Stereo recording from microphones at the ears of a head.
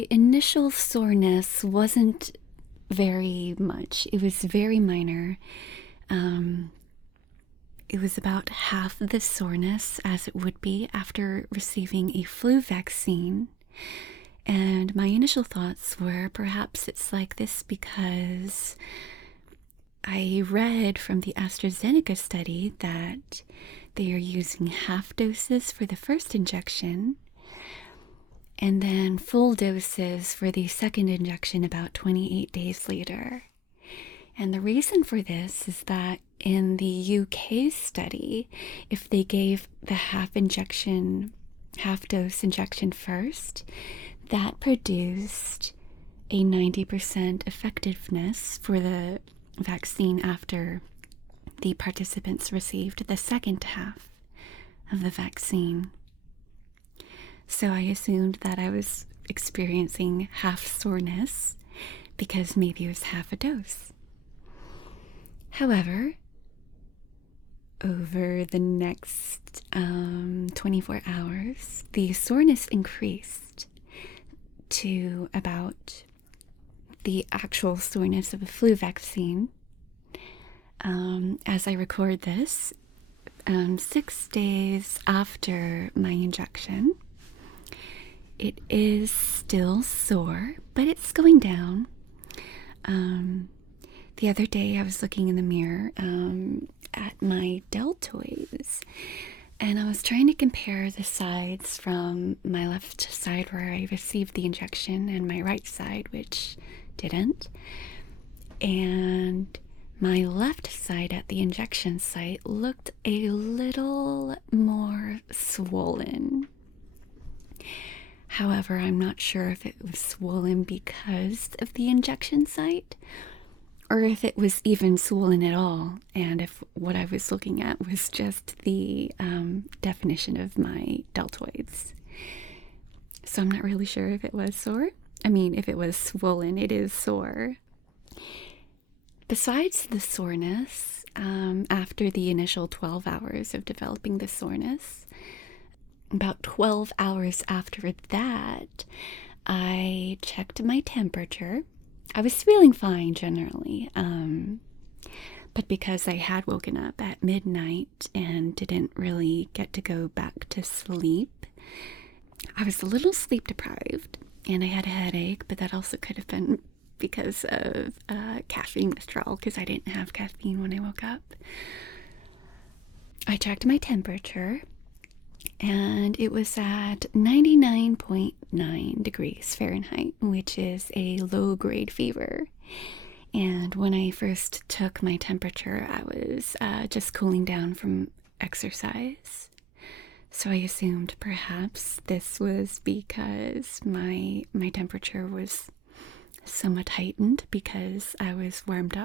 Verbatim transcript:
The initial soreness wasn't very much. It was very minor. Um, it was about half the soreness as it would be after receiving a flu vaccine. And my initial thoughts were, perhaps it's like this because I read from the AstraZeneca study that they are using half doses for the first injection and then full doses for the second injection about twenty-eight days later. And the reason for this is that in the U K study, if they gave the half injection, half dose injection first, that produced a ninety percent effectiveness for the vaccine after the participants received the second half of the vaccine. So I assumed that I was experiencing half soreness because maybe it was half a dose. However, over the next um, twenty-four hours, the soreness increased to about the actual soreness of a flu vaccine. Um, as I record this, um, six days after my injection, it is still sore, but it's going down. Um, the other day I was looking in the mirror um, at my deltoids, and I was trying to compare the sides from my left side where I received the injection and my right side, which didn't. And my left side at the injection site looked a little more swollen. However, I'm not sure if it was swollen because of the injection site or if it was even swollen at all, and if what I was looking at was just the um, definition of my deltoids. So I'm not really sure if it was sore. I mean, if it was swollen, it is sore. Besides the soreness, um, after the initial twelve hours of developing the soreness, about twelve hours after that, I checked my temperature. I was feeling fine generally, um, but because I had woken up at midnight and didn't really get to go back to sleep, I was a little sleep deprived and I had a headache, but that also could have been because of uh, caffeine withdrawal because I didn't have caffeine when I woke up. I checked my temperature and it was at ninety-nine point nine degrees Fahrenheit, which is a low-grade fever. And when I first took my temperature, I was uh, just cooling down from exercise. So I assumed perhaps this was because my my temperature was somewhat heightened because I was warmed up.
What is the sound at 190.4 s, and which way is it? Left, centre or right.
Speech, right.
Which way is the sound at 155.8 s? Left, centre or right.
Right.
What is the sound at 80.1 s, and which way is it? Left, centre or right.
Whispering, left.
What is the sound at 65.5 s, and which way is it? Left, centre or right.
A woman's voice, left.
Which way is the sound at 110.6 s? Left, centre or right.
Left.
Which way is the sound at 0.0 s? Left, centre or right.
Left.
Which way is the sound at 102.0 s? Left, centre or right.
Left.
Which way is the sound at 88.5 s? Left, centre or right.
Right.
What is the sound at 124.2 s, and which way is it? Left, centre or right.
Speech, right.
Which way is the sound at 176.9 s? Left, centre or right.
Left.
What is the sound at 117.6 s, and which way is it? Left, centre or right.
Speech, left.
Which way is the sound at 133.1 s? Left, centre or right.
Right.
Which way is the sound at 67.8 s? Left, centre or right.
Left.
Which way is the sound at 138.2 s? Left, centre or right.
Left.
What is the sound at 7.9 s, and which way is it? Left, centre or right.
Speech, right.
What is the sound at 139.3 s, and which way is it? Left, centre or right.
Speech, left.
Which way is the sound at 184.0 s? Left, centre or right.
Right.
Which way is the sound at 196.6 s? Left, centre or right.
Right.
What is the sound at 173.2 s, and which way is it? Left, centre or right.
Speech, left.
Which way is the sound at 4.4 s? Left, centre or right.
Right.